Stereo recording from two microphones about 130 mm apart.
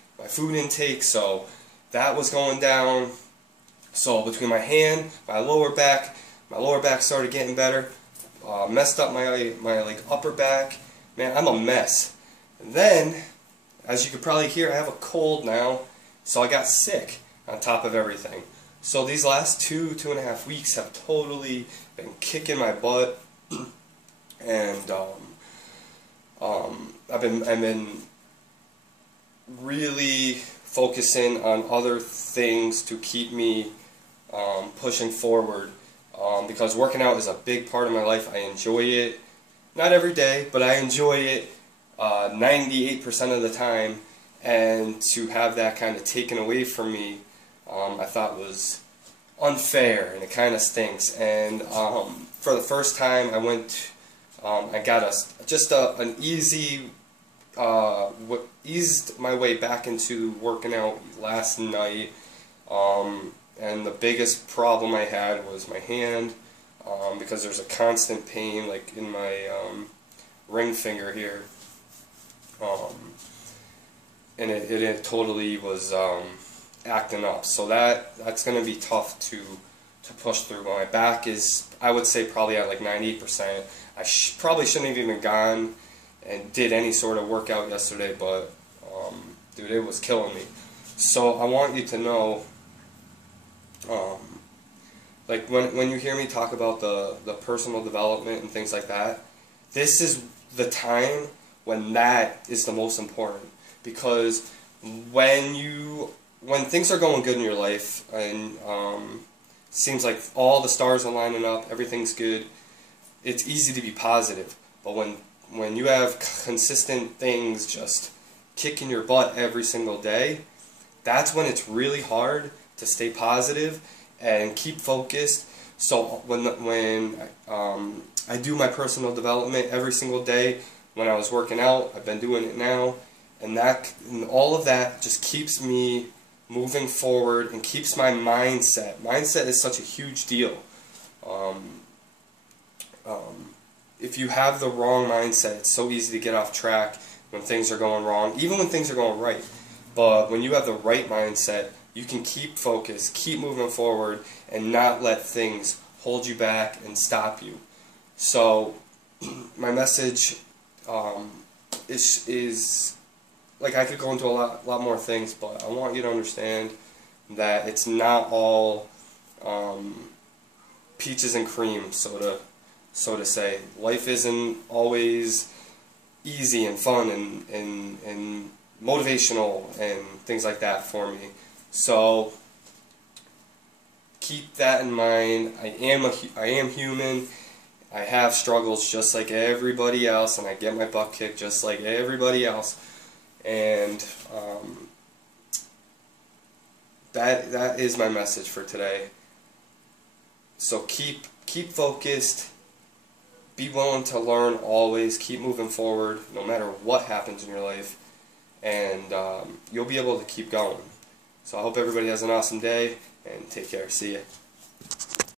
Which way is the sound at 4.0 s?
15° left (ahead or behind).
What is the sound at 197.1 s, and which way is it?
Speech, 20° left (ahead or behind).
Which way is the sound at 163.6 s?
20° left (ahead or behind).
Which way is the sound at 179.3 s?
20° left (ahead or behind).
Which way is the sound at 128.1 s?
25° left (ahead or behind).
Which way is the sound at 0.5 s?
20° left (ahead or behind).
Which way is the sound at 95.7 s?
15° left (ahead or behind).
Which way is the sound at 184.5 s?
15° left (ahead or behind).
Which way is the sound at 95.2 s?
15° left (ahead or behind).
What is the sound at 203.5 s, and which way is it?
Speech, 25° left (ahead or behind).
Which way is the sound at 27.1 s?
15° left (ahead or behind).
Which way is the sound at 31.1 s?
20° left (ahead or behind).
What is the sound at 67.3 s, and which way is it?
Speech, 20° left (ahead or behind).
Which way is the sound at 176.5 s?
25° left (ahead or behind).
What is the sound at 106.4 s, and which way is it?
Speech, 20° left (ahead or behind).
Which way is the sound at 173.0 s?
25° left (ahead or behind).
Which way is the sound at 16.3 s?
15° left (ahead or behind).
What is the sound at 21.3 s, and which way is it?
Speech, 15° left (ahead or behind).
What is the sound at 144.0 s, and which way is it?
Speech, 20° left (ahead or behind).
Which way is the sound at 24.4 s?
20° left (ahead or behind).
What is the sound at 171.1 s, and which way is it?
Speech, 20° left (ahead or behind).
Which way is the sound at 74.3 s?
20° left (ahead or behind).